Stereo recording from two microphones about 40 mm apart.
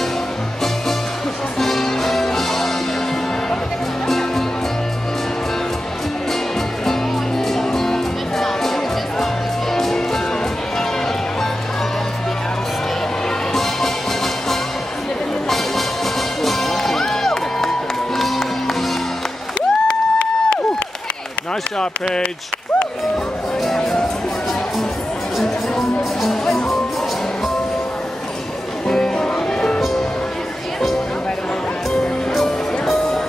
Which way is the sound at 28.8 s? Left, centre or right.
Centre.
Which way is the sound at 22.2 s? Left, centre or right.
Left.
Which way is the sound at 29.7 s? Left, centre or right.
Centre.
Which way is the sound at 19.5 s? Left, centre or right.
Left.